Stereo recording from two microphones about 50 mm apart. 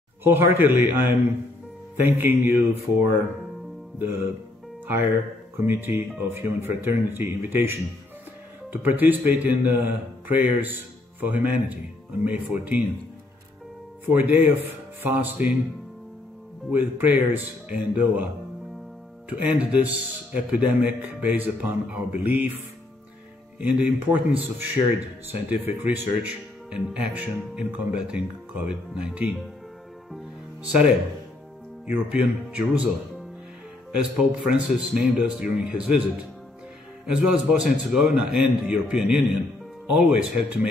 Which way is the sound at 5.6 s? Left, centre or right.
Right.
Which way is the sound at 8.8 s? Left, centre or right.
Right.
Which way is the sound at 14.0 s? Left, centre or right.
Right.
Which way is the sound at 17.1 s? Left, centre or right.
Right.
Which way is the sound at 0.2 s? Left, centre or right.
Right.